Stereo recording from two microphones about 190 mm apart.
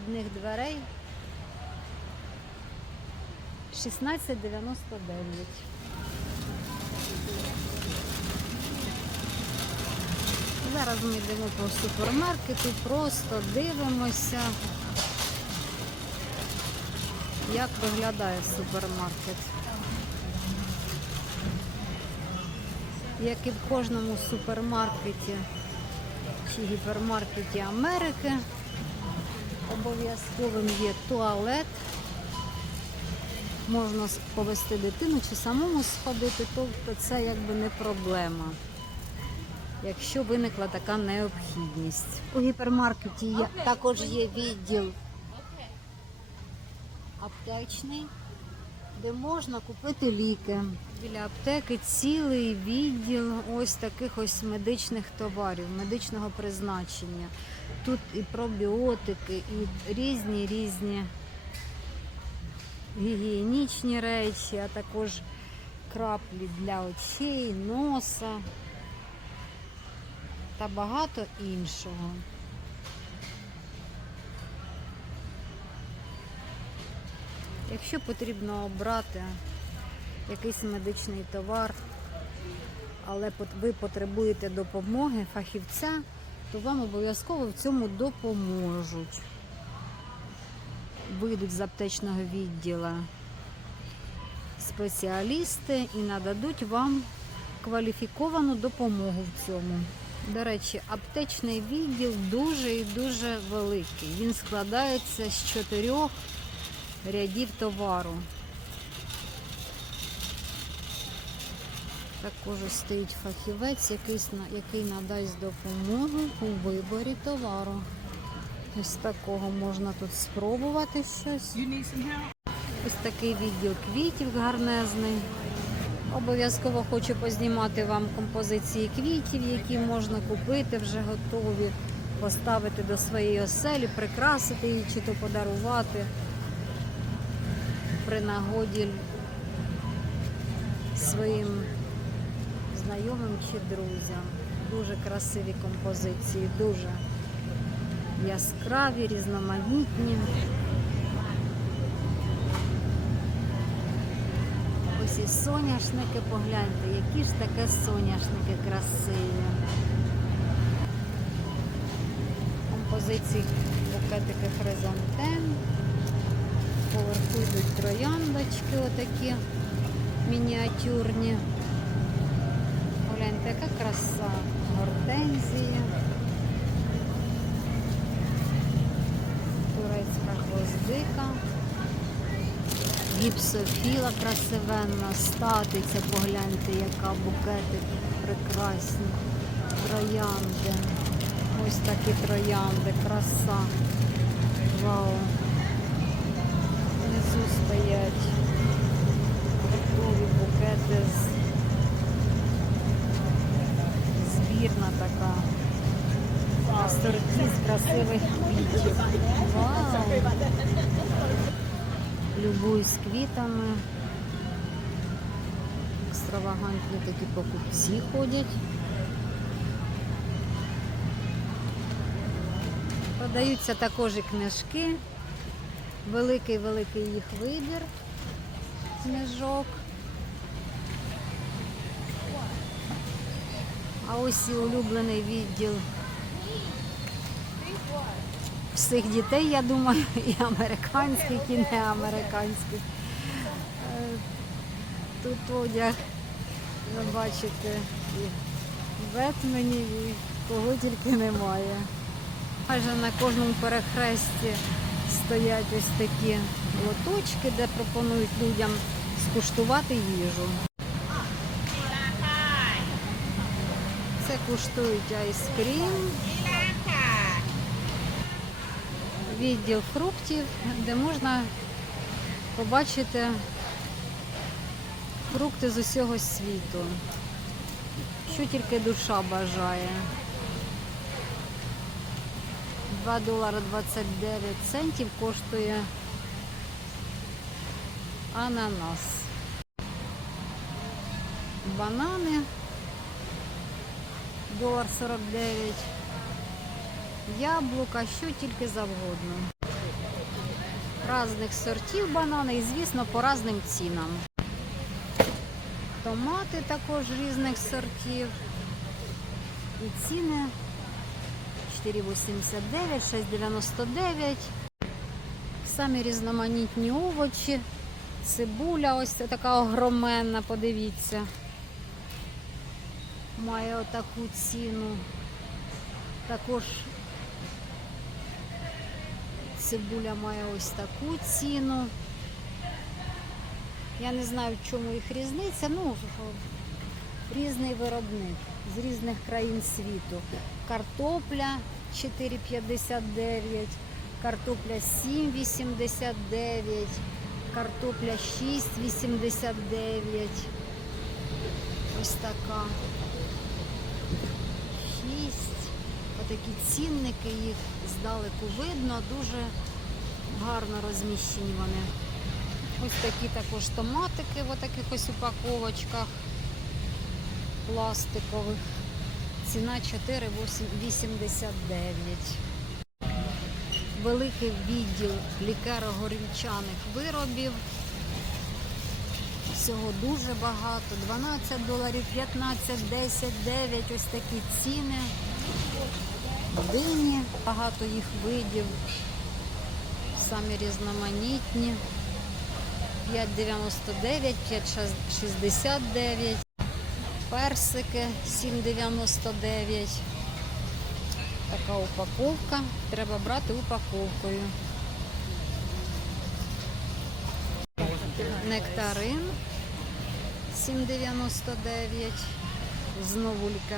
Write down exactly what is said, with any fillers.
Вхідних дверей шістнадцять дев'яносто дев'ять. Зараз ми йдемо по супермаркету, просто дивимося, як виглядає супермаркет. Як і в кожному супермаркеті чи гіпермаркеті Америки, обов'язковим є туалет. Можна повести дитину чи самому сходити, тобто це якби не проблема, якщо виникла така необхідність. У гіпермаркеті є, також є відділ аптечний, де можна купити ліки. Біля аптеки цілий відділ ось таких ось медичних товарів, медичного призначення. Тут і пробіотики, і різні-різні гігієнічні речі, а також краплі для очей, носа та багато іншого. Якщо потрібно обрати якийсь медичний товар, але ви потребуєте допомоги фахівця, то вам обов'язково в цьому допоможуть. Вийдуть з аптечного відділу спеціалісти і нададуть вам кваліфіковану допомогу в цьому. До речі, аптечний відділ дуже і дуже великий. Він складається з чотирьох рядів товару. Також стоїть фахівець, який надасть допомогу у виборі товару. Ось такого можна тут спробувати щось. Ось такий відділ квітів гарнезний. Обов'язково хочу познімати вам композиції квітів, які можна купити вже готові, поставити до своєї оселі, прикрасити її чи то подарувати при нагоді своїм знайомим чи друзям. Дуже красиві композиції, дуже яскраві, різноманітні. Ось і соняшники, погляньте, які ж таке соняшники красиві. Композиції букетики хризантем. Поверху йдуть трояндочки отакі мініатюрні. Погляньте, яка краса. Гортензії. Турецька гвоздика. Гіпсофіла красивенна, статиця, погляньте, яка букетик прекрасні. Троянди. Ось такі троянди, краса. Вау. Внизу стоять готові букети з збірна така. Асорті з красивих квітів. Вау! Любуюсь квітами. Екстравагантні такі покупці ходять. Продаються також і книжки Великий-великий їх вибір книжок. А ось і улюблений відділ всіх дітей, я думаю, і американських, і неамериканських. Тут одяг, ви бачите, і Бетменів, і кого тільки немає. Майже на кожному перехресті стоять ось такі лоточки, де пропонують людям скуштувати їжу. Це куштують айскрім, відділ фруктів, де можна побачити фрукти з усього світу, що тільки душа бажає. два долари двадцять дев'ять центів коштує ананас. Банани один сорок дев'ять, яблука, що тільки завгодно. Різних сортів банани і, звісно, по різним цінам. Томати також різних сортів. І ціни чотири вісімдесят дев'ять, шість дев'яносто дев'ять. Самі різноманітні овочі. Цибуля ось така огроменна, подивіться. Має отаку ціну. Також цибуля має ось таку ціну. Я не знаю, в чому їх різниця. Ну, різний виробник з різних країн світу. Картопля чотири п'ятдесят дев'ять, картопля сім вісімдесят дев'ять, картопля шість вісімдесят дев'ять. Ось така. шість. Отакі цінники, їх здалеку видно, дуже гарно розміщені вони. Ось такі також томатики в таких ось упаковочках пластикових. Ціна чотири вісімдесят дев'ять. Великий відділ лікеро-горілчаних виробів. Всього дуже багато. дванадцять доларів, п'ятнадцять, десять, дев'ять. Ось такі ціни. Дині. Багато їх видів. Самі різноманітні. п'ять дев'яносто дев'ять, п'ять шістдесят дев'ять. Персики сім дев'яносто дев'ять. Така упаковка. Треба брати упаковкою. Нектарин сім дев'яносто дев'ять. Знову лікар.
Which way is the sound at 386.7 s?
10° left (ahead or behind).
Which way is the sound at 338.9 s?
15° left (ahead or behind).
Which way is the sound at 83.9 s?
15° left (ahead or behind).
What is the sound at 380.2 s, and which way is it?
Speech, 15° left (ahead or behind).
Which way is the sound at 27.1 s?
5° left (ahead or behind).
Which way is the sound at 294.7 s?
10° left (ahead or behind).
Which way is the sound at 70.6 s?
Centre (ahead or behind).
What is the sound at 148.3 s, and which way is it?
A woman's voice, 10° right (ahead or behind).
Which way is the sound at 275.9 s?
Centre (ahead or behind).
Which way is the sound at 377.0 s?
Centre (ahead or behind).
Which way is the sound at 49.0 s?
25° right (ahead or behind).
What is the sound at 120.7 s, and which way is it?
Speech, 15° right (ahead or behind).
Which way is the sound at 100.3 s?
5° right (ahead or behind).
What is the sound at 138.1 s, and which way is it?
Speech, centre (ahead or behind).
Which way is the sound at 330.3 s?
Centre (ahead or behind).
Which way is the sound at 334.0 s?
Centre (ahead or behind).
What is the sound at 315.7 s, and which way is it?
Speech, 10° right (ahead or behind).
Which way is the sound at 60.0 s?
5° left (ahead or behind).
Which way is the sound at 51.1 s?
Centre (ahead or behind).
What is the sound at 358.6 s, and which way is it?
Speech, centre (ahead or behind).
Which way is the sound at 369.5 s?
Centre (ahead or behind).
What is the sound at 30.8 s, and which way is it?
Speech, centre (ahead or behind).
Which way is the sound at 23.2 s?
Centre (ahead or behind).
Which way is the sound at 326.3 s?
10° left (ahead or behind).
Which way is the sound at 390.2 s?
5° left (ahead or behind).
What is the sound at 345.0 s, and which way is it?
Speech, centre (ahead or behind).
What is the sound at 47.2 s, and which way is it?
Speech, 25° right (ahead or behind).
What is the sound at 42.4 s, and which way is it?
Speech, 15° right (ahead or behind).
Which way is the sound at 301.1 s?
5° left (ahead or behind).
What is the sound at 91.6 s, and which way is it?
Speech, 5° left (ahead or behind).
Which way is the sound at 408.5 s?
Centre (ahead or behind).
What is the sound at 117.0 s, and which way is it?
Speech, 25° right (ahead or behind).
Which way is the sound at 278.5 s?
5° right (ahead or behind).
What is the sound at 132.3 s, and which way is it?
Speech, 10° left (ahead or behind).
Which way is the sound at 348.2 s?
5° left (ahead or behind).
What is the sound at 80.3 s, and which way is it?
Speech, 10° left (ahead or behind).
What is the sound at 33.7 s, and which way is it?
Speech, 20° left (ahead or behind).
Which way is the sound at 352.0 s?
Centre (ahead or behind).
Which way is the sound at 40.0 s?
Centre (ahead or behind).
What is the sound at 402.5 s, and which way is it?
Speech, 5° left (ahead or behind).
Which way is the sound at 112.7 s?
20° right (ahead or behind).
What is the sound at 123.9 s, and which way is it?
Speech, 10° right (ahead or behind).